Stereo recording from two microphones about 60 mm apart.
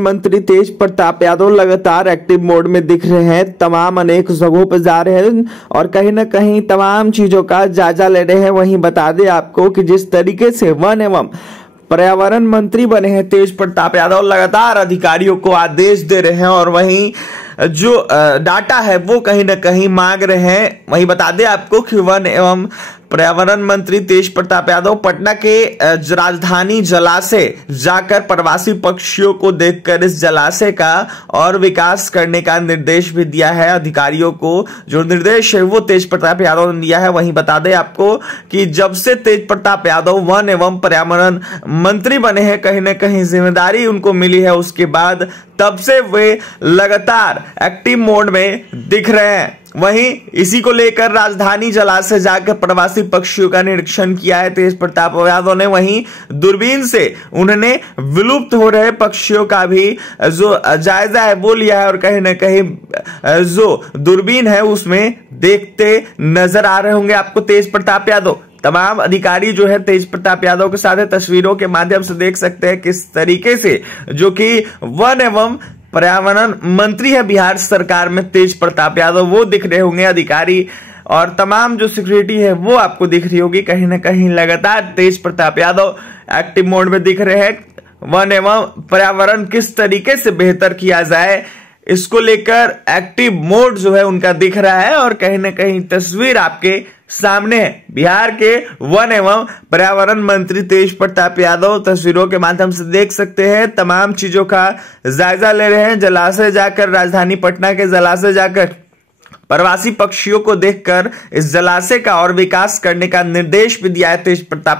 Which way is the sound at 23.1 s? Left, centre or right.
Left.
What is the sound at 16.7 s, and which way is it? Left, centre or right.
Speech, left.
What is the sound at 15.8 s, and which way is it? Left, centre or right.
A man's voice, left.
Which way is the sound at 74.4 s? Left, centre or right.
Left.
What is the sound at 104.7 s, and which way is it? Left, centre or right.
Speech, left.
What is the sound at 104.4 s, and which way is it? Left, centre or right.
Speech, left.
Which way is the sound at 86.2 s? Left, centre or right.
Left.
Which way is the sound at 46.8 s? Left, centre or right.
Left.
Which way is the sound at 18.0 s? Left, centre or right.
Left.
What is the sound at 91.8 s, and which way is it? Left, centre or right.
Speech, centre.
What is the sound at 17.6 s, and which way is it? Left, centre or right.
Speech, left.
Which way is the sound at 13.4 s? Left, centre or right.
Left.